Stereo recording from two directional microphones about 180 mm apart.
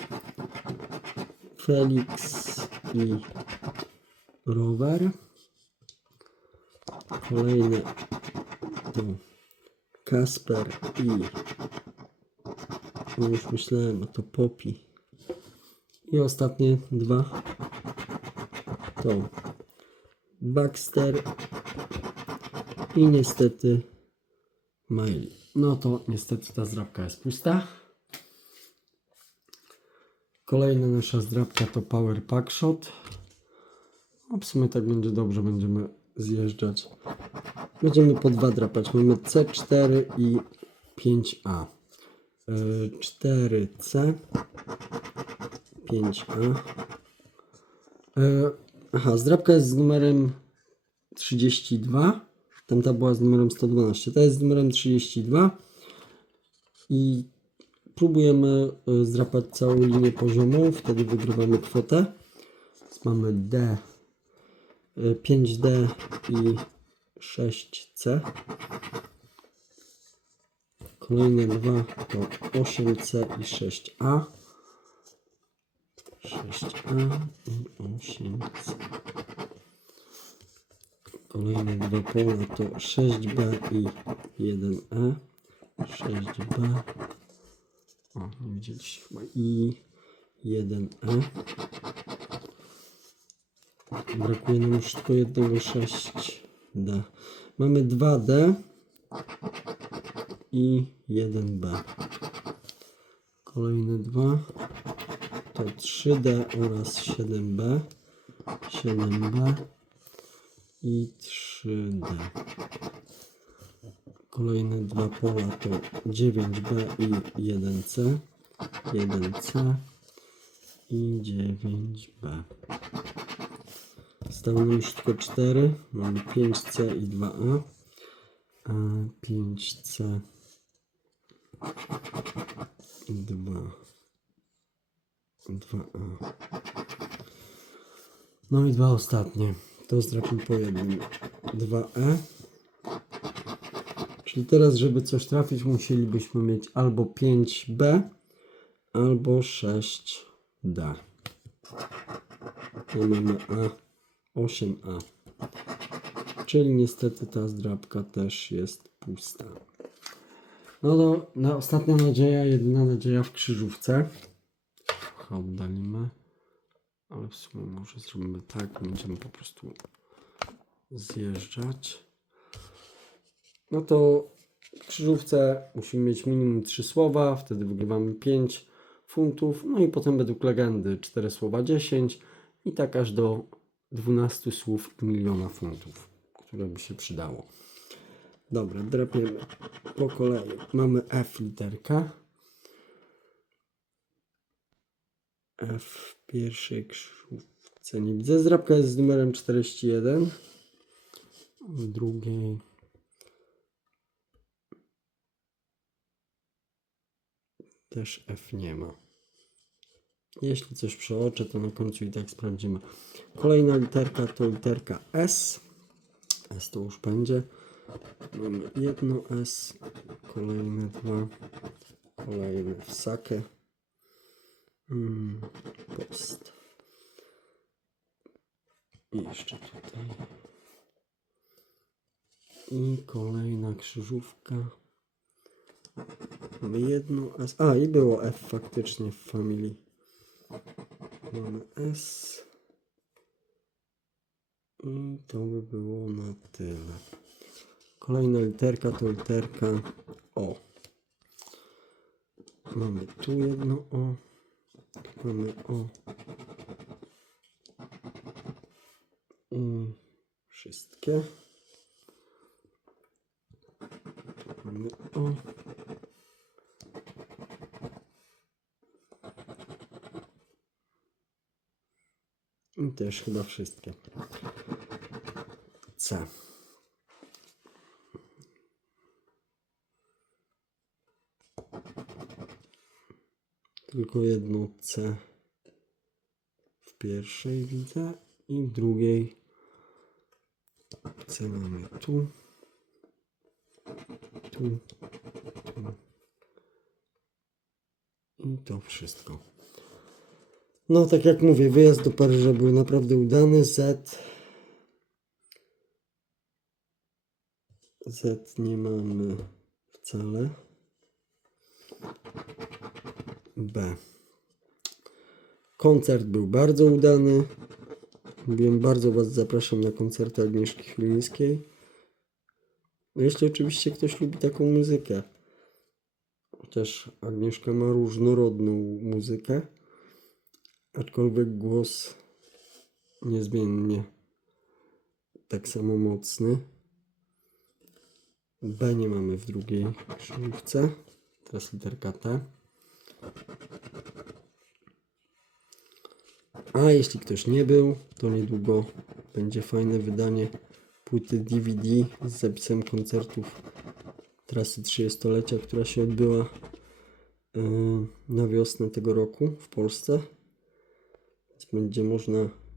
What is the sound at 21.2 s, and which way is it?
Scratch, 5° right (ahead or behind).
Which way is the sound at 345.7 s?
50° right (ahead or behind).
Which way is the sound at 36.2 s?
30° right (ahead or behind).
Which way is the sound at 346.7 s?
50° right (ahead or behind).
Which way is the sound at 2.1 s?
35° right (ahead or behind).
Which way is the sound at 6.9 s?
35° right (ahead or behind).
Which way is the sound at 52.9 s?
15° right (ahead or behind).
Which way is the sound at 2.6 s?
15° right (ahead or behind).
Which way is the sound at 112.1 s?
25° right (ahead or behind).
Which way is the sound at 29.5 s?
Centre (ahead or behind).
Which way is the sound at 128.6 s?
15° right (ahead or behind).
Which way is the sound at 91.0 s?
35° right (ahead or behind).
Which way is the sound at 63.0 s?
15° right (ahead or behind).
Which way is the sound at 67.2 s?
40° right (ahead or behind).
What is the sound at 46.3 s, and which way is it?
Speech, 25° right (ahead or behind).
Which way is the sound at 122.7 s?
15° right (ahead or behind).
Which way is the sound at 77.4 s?
35° right (ahead or behind).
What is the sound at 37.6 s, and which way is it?
Speech, 35° right (ahead or behind).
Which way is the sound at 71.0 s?
35° right (ahead or behind).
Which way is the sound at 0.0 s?
40° right (ahead or behind).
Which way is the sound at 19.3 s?
20° right (ahead or behind).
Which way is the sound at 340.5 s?
50° right (ahead or behind).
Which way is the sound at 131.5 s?
10° right (ahead or behind).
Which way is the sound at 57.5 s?
40° right (ahead or behind).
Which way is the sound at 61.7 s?
35° right (ahead or behind).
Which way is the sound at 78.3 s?
5° right (ahead or behind).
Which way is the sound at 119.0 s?
Centre (ahead or behind).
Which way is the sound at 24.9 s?
40° right (ahead or behind).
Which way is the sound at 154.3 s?
35° right (ahead or behind).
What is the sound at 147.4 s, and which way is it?
Speech, 35° right (ahead or behind).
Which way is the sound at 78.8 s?
5° right (ahead or behind).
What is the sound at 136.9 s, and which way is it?
Scratch, 25° right (ahead or behind).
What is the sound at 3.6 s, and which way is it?
Scratch, 10° right (ahead or behind).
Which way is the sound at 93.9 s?
35° right (ahead or behind).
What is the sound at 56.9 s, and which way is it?
Speech, 20° right (ahead or behind).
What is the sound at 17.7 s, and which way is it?
Scratch, 15° right (ahead or behind).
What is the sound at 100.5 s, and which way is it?
Speech, 35° right (ahead or behind).